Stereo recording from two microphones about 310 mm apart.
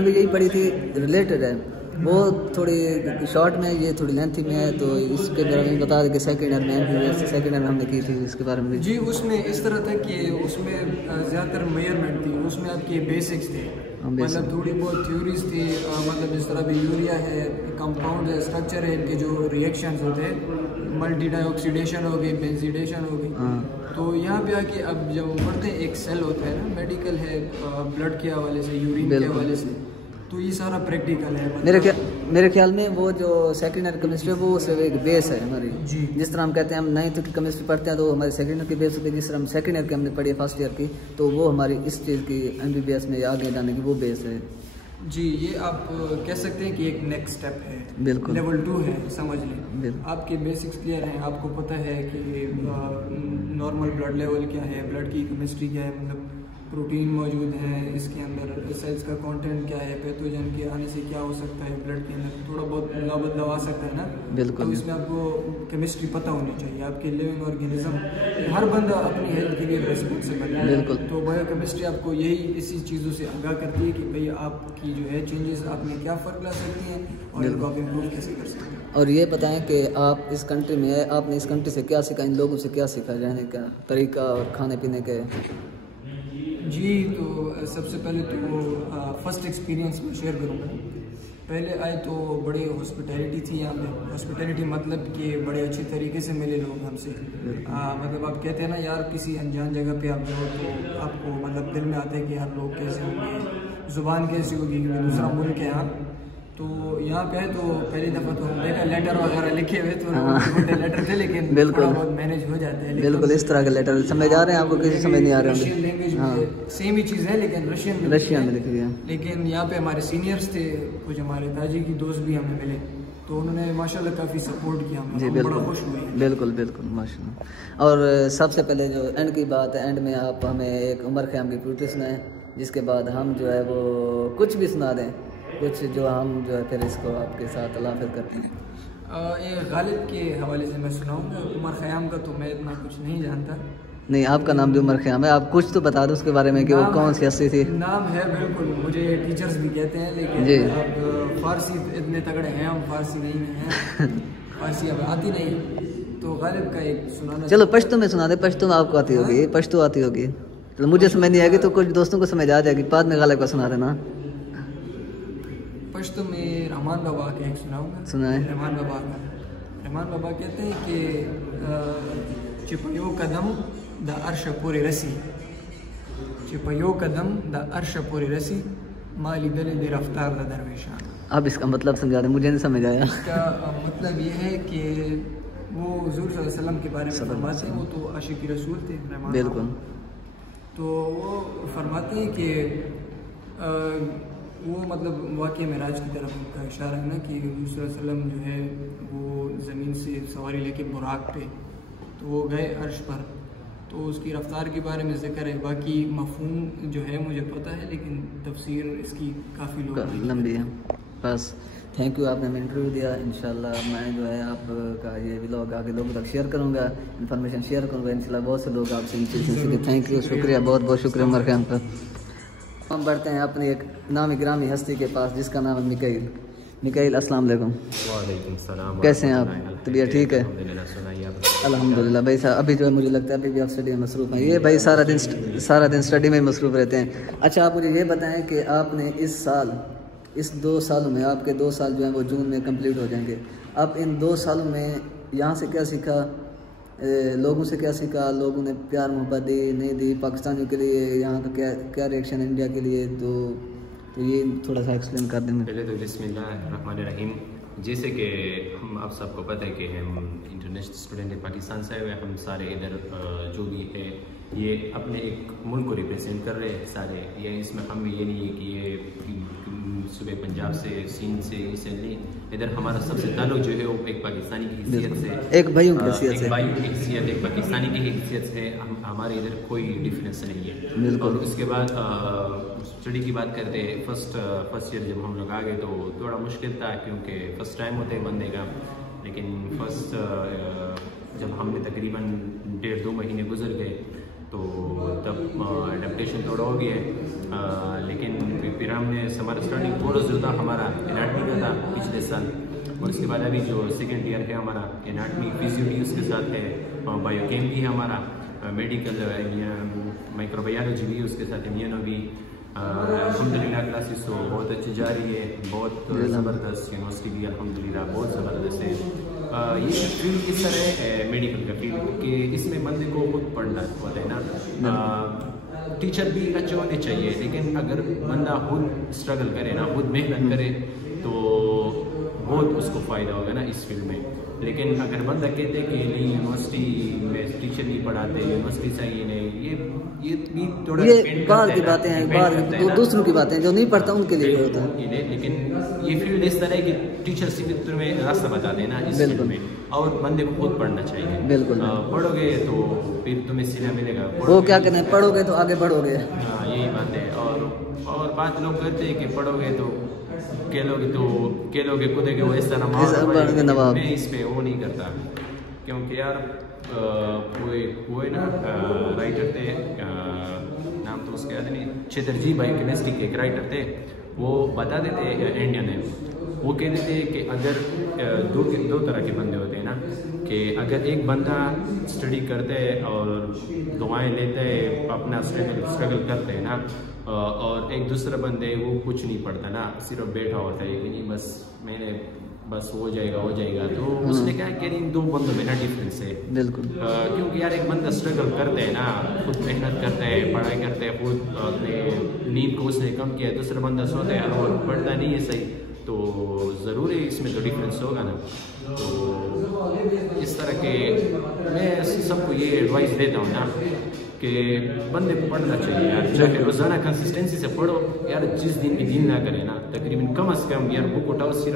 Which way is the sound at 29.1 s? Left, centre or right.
Centre.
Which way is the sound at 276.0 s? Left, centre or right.
Centre.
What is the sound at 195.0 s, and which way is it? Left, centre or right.
A man's voice, centre.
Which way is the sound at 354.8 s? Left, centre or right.
Centre.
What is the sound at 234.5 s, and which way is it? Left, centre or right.
A man's voice, centre.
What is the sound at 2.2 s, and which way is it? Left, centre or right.
Speech, centre.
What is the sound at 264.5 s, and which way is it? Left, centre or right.
A man's voice, centre.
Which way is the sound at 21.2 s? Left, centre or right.
Centre.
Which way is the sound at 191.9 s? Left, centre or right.
Centre.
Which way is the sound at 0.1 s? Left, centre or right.
Centre.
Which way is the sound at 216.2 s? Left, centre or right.
Centre.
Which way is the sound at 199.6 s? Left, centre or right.
Centre.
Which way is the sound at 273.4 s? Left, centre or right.
Centre.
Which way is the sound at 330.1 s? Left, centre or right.
Centre.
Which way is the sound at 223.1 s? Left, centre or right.
Centre.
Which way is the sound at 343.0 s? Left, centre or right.
Centre.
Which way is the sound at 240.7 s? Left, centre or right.
Centre.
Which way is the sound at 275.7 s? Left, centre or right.
Right.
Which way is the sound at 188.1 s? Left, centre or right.
Centre.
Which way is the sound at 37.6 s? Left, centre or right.
Centre.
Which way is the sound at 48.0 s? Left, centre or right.
Centre.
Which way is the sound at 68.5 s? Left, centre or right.
Centre.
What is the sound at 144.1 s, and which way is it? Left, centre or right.
A man's voice, centre.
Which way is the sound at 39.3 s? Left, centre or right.
Centre.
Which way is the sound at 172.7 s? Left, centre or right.
Centre.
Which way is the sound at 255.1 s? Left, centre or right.
Centre.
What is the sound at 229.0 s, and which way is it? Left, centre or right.
A man's voice, centre.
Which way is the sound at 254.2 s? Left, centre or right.
Centre.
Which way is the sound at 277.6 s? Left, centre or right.
Centre.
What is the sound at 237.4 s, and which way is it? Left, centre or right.
A man's voice, right.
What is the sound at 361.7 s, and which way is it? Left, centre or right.
A man's voice, centre.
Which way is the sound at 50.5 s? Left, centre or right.
Centre.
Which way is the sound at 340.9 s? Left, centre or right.
Centre.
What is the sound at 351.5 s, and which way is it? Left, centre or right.
A man's voice, centre.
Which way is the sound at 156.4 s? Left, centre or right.
Centre.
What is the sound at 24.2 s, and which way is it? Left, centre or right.
A man's voice, centre.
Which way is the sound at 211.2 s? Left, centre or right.
Centre.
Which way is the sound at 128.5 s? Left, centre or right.
Right.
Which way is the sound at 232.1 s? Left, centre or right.
Centre.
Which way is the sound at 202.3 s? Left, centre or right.
Centre.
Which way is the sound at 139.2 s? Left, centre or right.
Centre.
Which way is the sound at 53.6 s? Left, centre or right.
Centre.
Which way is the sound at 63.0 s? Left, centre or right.
Centre.